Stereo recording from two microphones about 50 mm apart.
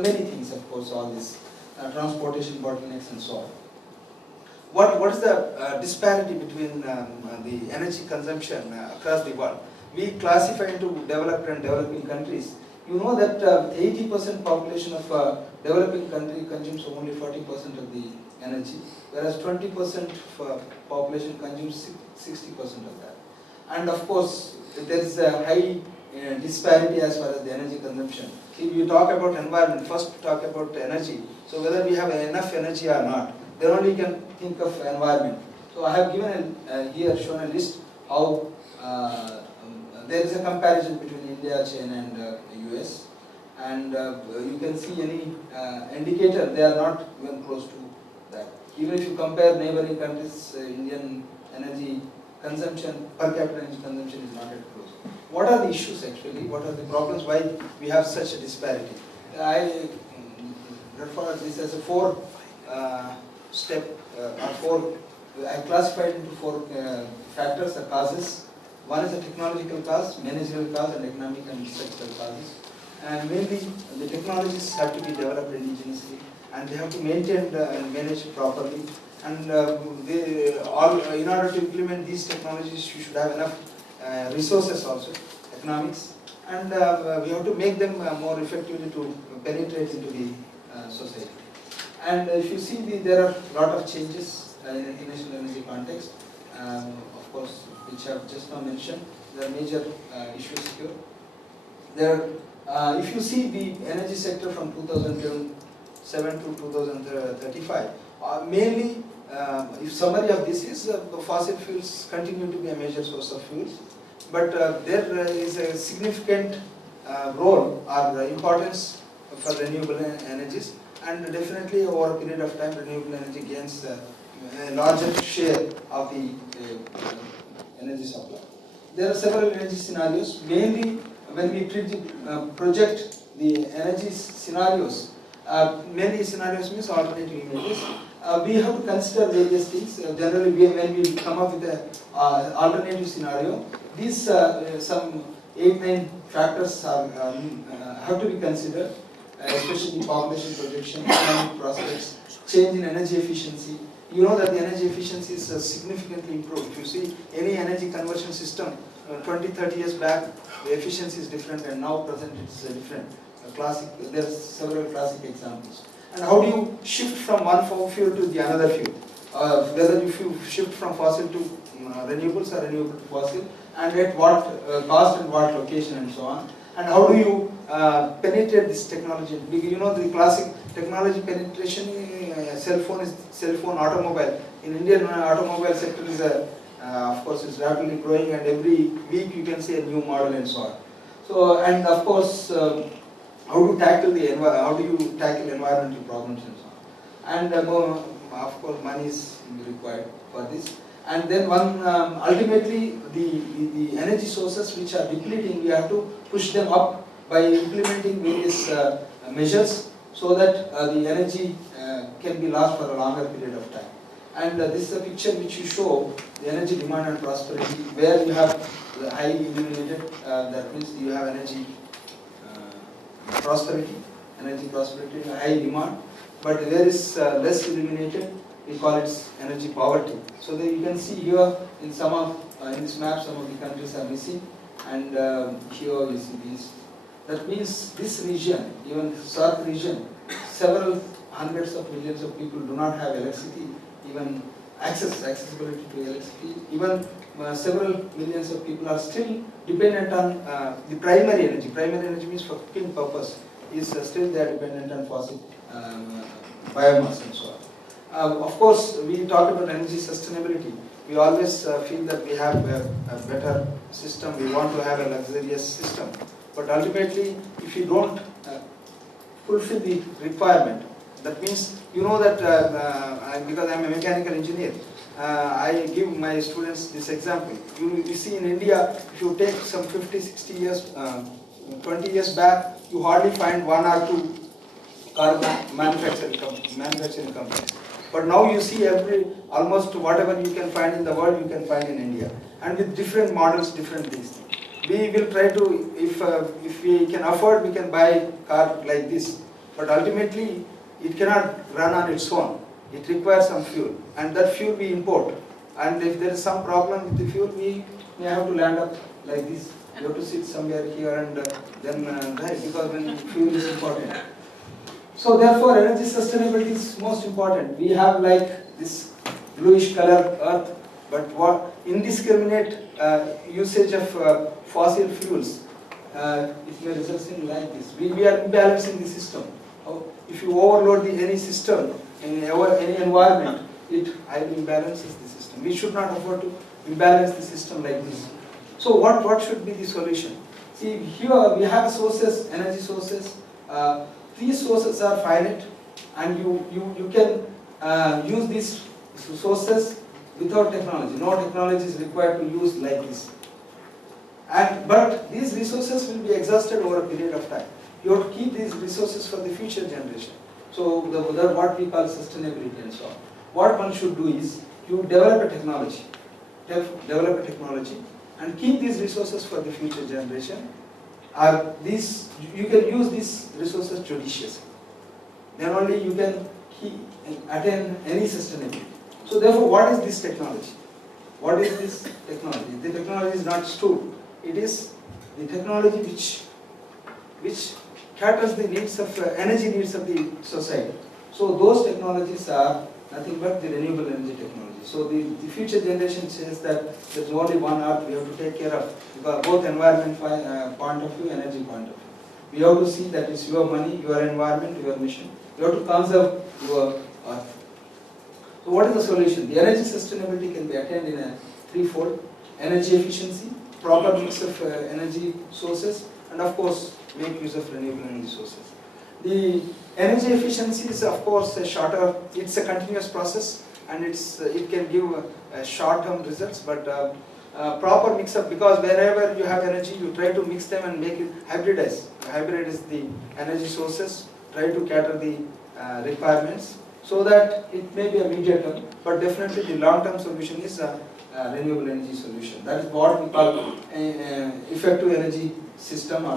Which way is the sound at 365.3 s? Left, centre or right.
Centre.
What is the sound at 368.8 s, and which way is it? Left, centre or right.
A man's voice, centre.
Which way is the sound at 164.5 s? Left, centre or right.
Centre.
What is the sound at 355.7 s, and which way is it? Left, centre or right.
A man's voice, centre.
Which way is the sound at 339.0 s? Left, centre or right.
Centre.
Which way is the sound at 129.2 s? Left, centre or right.
Centre.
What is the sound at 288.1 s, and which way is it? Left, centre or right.
A man's voice, centre.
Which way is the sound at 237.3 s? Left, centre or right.
Centre.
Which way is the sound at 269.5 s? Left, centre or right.
Left.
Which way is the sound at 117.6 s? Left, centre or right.
Centre.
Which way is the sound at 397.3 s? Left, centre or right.
Centre.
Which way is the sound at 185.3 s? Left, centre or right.
Left.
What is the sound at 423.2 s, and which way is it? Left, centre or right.
A man's voice, left.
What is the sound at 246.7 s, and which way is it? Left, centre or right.
Speech, centre.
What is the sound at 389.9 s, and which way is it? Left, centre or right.
Speech, centre.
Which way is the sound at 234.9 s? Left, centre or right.
Centre.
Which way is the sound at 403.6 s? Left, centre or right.
Centre.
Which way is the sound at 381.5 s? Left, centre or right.
Centre.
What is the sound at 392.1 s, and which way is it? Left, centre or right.
A man's voice, centre.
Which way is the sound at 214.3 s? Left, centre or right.
Centre.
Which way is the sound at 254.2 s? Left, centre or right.
Centre.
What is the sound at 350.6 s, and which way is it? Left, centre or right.
Speech, centre.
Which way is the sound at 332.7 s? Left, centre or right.
Centre.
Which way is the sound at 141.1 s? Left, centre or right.
Centre.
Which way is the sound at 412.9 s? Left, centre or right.
Centre.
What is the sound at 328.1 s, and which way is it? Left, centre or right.
A man's voice, centre.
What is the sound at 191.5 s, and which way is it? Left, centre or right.
A man's voice, centre.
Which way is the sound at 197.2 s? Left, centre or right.
Centre.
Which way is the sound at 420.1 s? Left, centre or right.
Centre.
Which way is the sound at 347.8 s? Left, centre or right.
Centre.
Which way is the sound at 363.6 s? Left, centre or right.
Centre.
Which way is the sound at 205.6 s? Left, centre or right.
Centre.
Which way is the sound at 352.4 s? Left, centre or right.
Centre.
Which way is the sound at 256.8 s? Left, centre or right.
Centre.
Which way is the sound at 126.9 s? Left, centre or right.
Centre.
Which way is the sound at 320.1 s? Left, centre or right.
Centre.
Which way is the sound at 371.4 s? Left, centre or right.
Centre.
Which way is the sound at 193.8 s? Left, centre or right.
Centre.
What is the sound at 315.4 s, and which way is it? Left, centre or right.
A man's voice, centre.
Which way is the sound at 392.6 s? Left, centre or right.
Centre.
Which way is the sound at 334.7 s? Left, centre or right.
Centre.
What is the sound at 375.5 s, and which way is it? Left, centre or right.
A man's voice, centre.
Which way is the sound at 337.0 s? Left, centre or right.
Centre.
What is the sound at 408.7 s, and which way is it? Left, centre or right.
Speech, centre.